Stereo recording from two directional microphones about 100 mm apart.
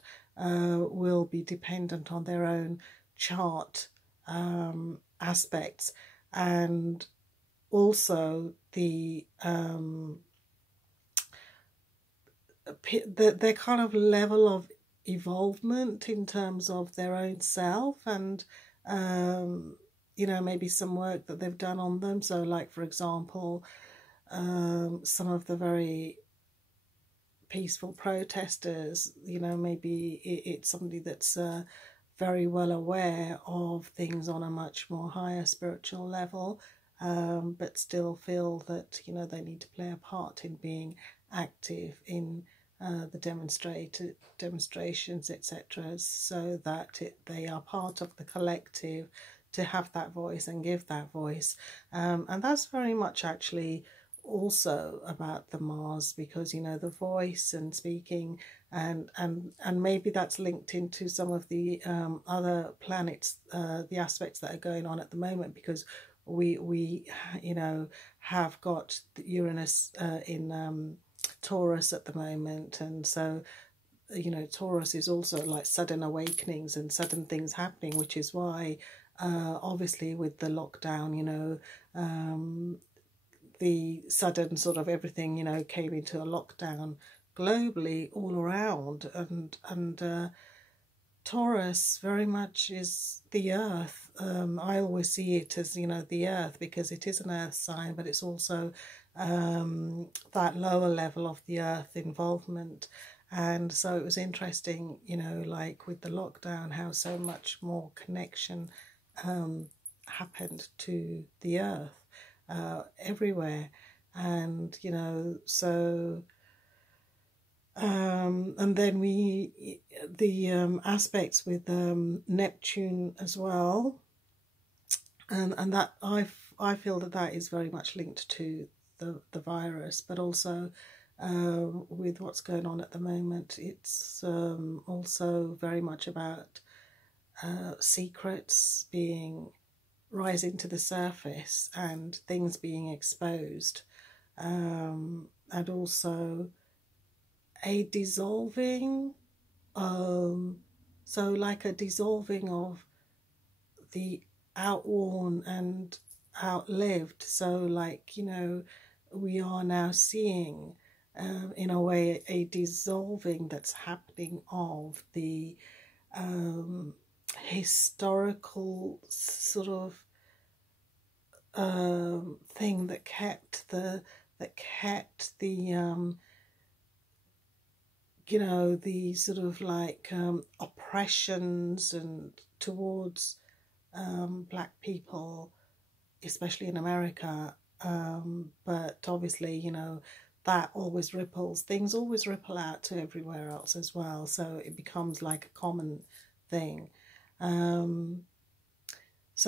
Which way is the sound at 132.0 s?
15° left (ahead or behind).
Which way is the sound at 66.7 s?
20° left (ahead or behind).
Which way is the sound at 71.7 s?
20° left (ahead or behind).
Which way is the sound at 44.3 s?
15° left (ahead or behind).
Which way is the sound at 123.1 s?
15° left (ahead or behind).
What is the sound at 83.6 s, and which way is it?
Speech, 20° left (ahead or behind).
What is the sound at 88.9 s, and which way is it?
Speech, 15° left (ahead or behind).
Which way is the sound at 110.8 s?
15° left (ahead or behind).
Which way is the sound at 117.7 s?
15° left (ahead or behind).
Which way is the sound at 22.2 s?
20° left (ahead or behind).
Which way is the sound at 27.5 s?
20° left (ahead or behind).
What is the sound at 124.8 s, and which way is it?
Speech, 20° left (ahead or behind).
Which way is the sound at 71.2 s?
20° left (ahead or behind).